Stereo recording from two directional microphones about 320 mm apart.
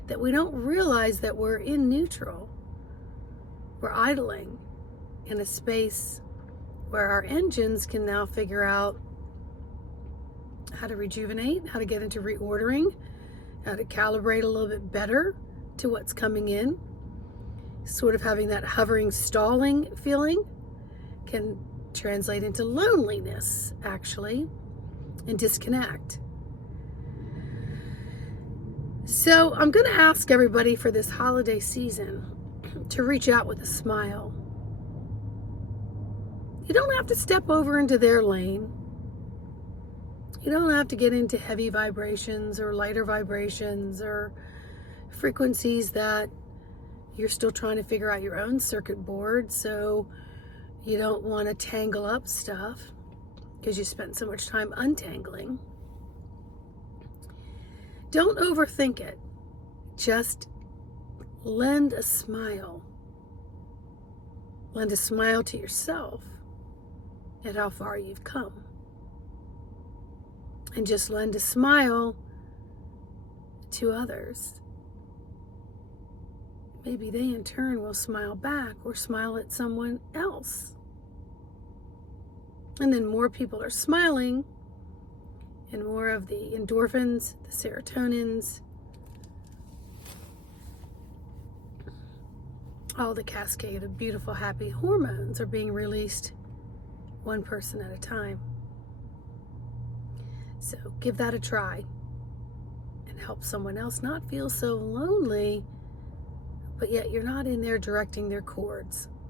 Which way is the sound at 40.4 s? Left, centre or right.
Centre.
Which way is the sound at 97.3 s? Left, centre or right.
Centre.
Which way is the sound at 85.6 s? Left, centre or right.
Centre.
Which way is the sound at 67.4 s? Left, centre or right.
Centre.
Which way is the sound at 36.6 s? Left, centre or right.
Centre.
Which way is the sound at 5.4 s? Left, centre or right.
Centre.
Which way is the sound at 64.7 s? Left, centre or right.
Centre.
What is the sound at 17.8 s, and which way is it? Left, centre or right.
Speech, centre.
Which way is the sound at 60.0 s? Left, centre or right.
Centre.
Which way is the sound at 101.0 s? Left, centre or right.
Centre.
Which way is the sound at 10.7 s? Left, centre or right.
Centre.